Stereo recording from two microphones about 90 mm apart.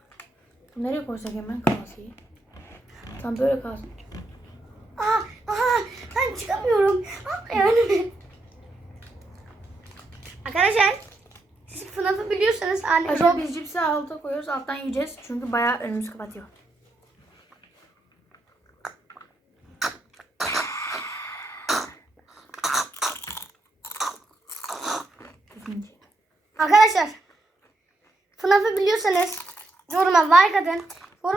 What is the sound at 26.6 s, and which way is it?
A child's voice, centre (ahead or behind).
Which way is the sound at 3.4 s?
20° left (ahead or behind).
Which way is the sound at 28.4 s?
5° right (ahead or behind).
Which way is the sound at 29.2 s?
20° left (ahead or behind).